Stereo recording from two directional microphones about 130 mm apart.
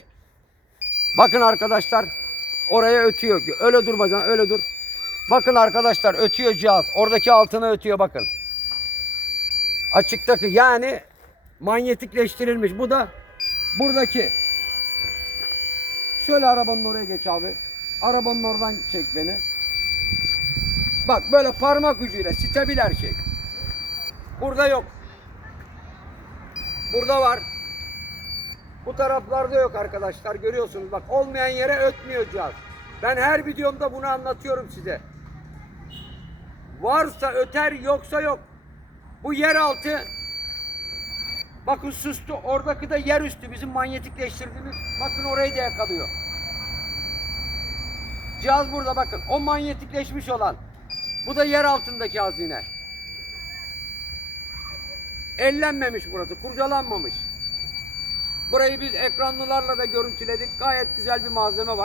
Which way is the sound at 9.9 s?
15° right (ahead or behind).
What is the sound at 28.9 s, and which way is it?
A man's voice, 35° right (ahead or behind).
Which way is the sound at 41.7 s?
10° right (ahead or behind).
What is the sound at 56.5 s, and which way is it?
Speech, 30° right (ahead or behind).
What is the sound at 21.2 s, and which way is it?
A man's voice, 20° right (ahead or behind).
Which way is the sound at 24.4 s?
15° right (ahead or behind).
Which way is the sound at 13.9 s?
25° right (ahead or behind).